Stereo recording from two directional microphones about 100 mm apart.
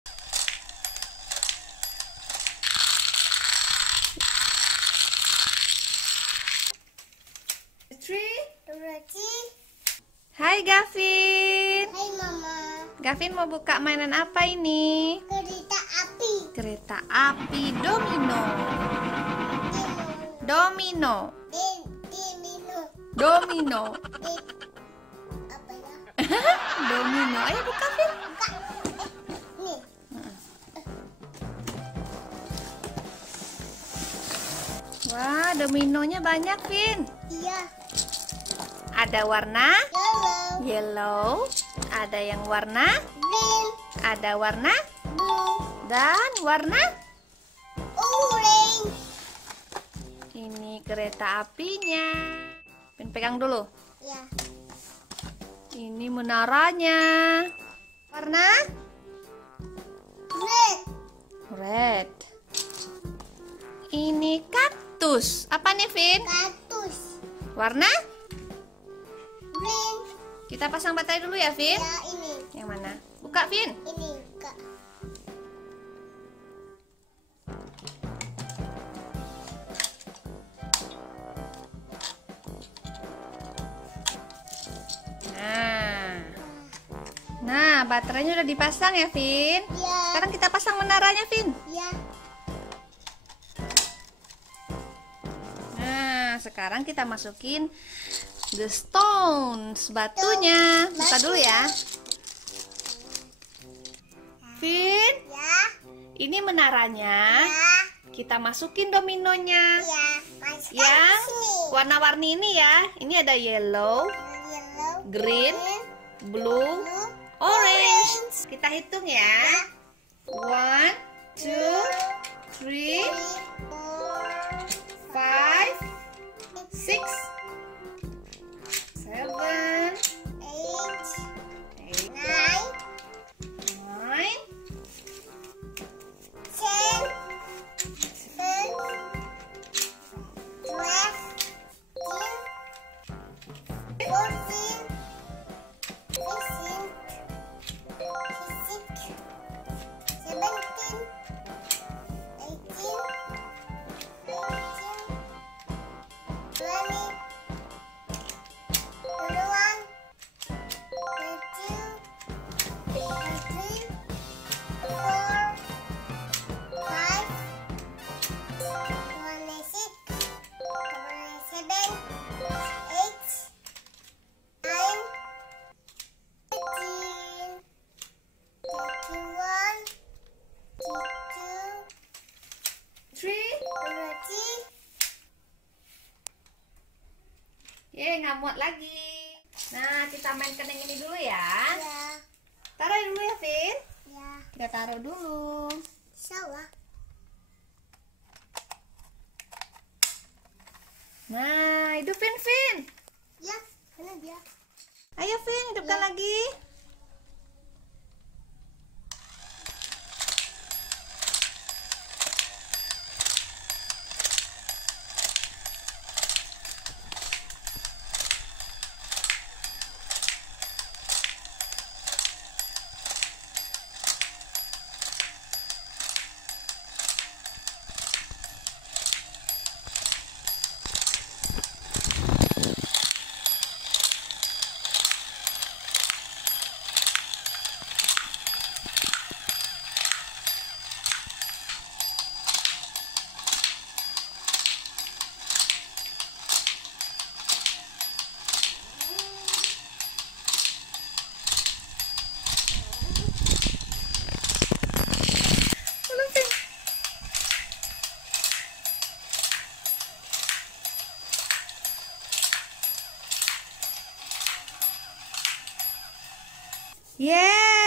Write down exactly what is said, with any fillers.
Hai Gavin. Hai Mama. Gavin mau buka mainan apa ini? Kereta api. Kereta api domino. Domino. Domino. Domino. Apa ya? Domino. Ayo buka, Vin. Buka. Nih. Wah, dominonya banyak, Vin. Iya. Ada warna yellow. Yellow. Ada yang warna green. Ada warna blue. Dan warna orange. Ini kereta apinya. Vin pegang dulu. Ya. Ini menaranya. Warna red. Red. Ini kaktus. Apa nih, Vin? Kaktus. Warna green. Kita pasang baterai dulu ya, Vin? Ya, ini. Yang mana? Buka, Vin. Ini, buka. Nah. Nah, baterainya udah dipasang ya, Vin? Ya. Sekarang kita pasang menaranya, Vin. Ya. Nah, sekarang kita masukin the stones, batunya. Buka dulu ya. Vin, ya. Ini menaranya. Ya. Kita masukin dominonya. Ya, masukkan ya. Warna-warni ini ya. Ini ada yellow, yellow green, green, blue, blue, orange. Kita hitung ya. Ya. One, two, three, four, five, six, seven, eight, eight, nine, nine, ten, twelve, fourteen, fifteen, sixteen, seventeen, eighteen, nineteen, twenty. Ye, nggak muat lagi. Nah, kita mainkan yang ini dulu ya. Ya. Taruh dulu ya, Vin. Ya. Kita taruh dulu. Salah. Nah, hidupin, Vin. Ya, mana dia? Ayo, Vin, hidupkan ya. Lagi. Yeah.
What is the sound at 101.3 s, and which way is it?
Speech, 30° right (ahead or behind).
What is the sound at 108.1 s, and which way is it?
A woman's voice, 75° right (ahead or behind).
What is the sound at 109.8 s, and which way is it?
Child singing, 10° left (ahead or behind).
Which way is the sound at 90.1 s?
20° right (ahead or behind).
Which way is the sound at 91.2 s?
5° right (ahead or behind).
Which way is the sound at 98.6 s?
5° right (ahead or behind).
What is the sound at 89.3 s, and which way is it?
Child singing, 15° right (ahead or behind).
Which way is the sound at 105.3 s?
15° left (ahead or behind).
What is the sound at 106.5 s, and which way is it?
Speech, 60° right (ahead or behind).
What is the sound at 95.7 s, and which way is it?
A woman's voice, 10° right (ahead or behind).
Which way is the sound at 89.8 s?
5° right (ahead or behind).